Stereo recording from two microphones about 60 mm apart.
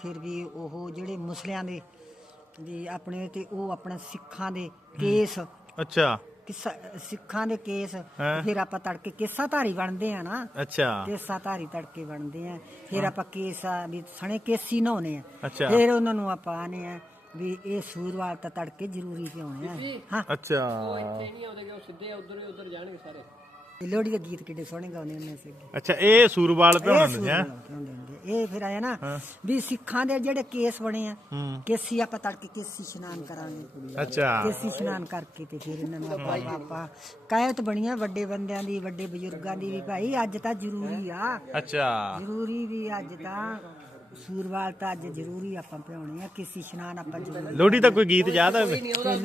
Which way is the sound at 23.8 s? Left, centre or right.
Centre.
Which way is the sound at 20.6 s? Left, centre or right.
Right.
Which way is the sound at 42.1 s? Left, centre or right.
Right.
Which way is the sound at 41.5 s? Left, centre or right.
Centre.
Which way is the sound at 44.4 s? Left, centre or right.
Right.